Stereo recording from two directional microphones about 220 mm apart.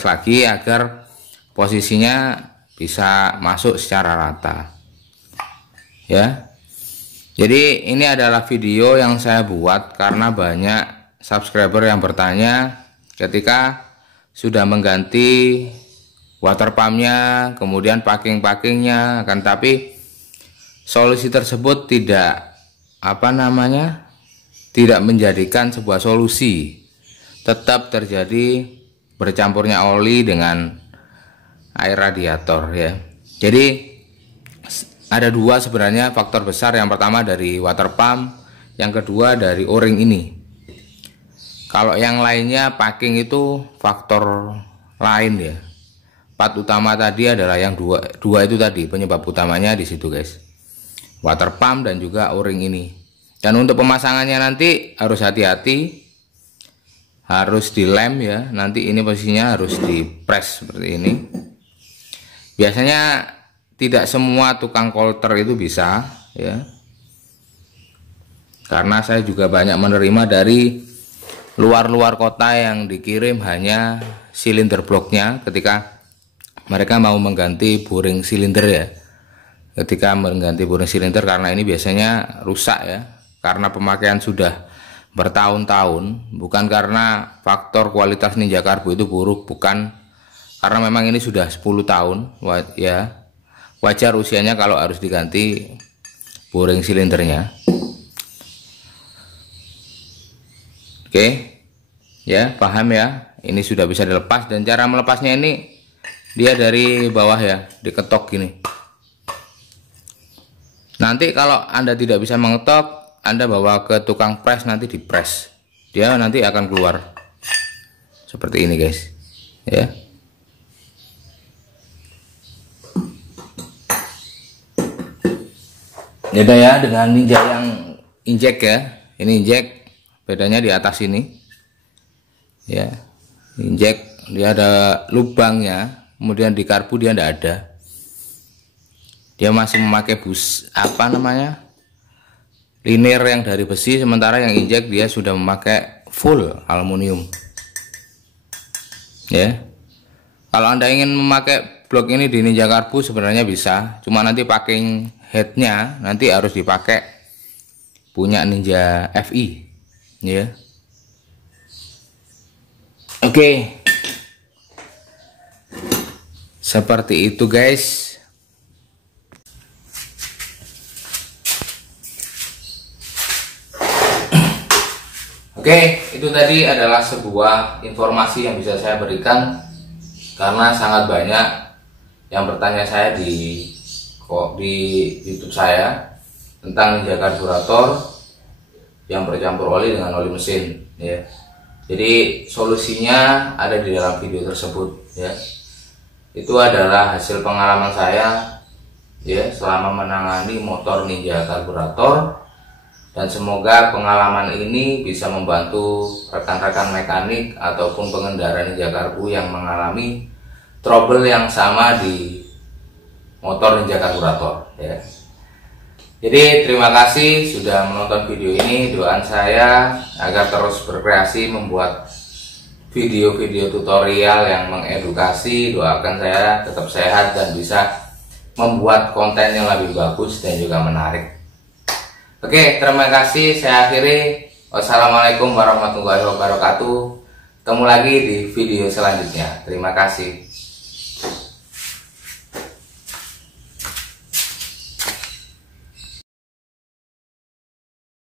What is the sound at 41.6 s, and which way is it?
A man's voice, 50° left (ahead or behind).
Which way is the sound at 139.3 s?
50° left (ahead or behind).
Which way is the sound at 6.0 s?
55° left (ahead or behind).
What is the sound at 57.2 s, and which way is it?
A man's voice, 55° left (ahead or behind).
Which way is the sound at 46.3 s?
55° left (ahead or behind).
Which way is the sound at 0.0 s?
50° left (ahead or behind).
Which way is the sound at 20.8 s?
50° left (ahead or behind).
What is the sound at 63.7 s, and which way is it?
A man's voice, 55° left (ahead or behind).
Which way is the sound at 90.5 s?
50° left (ahead or behind).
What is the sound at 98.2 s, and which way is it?
Music, 50° left (ahead or behind).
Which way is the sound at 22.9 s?
55° left (ahead or behind).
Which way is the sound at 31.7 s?
55° left (ahead or behind).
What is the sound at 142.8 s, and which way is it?
A man's voice, 40° left (ahead or behind).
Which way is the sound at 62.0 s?
55° left (ahead or behind).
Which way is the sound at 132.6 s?
45° left (ahead or behind).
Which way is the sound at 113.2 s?
55° left (ahead or behind).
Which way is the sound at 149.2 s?
45° left (ahead or behind).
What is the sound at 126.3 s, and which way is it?
Speech, 25° left (ahead or behind).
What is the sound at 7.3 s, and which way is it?
A man's voice, 50° left (ahead or behind).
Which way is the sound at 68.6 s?
50° left (ahead or behind).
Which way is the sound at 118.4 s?
50° left (ahead or behind).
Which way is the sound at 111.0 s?
55° left (ahead or behind).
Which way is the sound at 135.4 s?
45° left (ahead or behind).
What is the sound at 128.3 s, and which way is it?
A man's voice, 50° left (ahead or behind).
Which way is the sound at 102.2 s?
55° left (ahead or behind).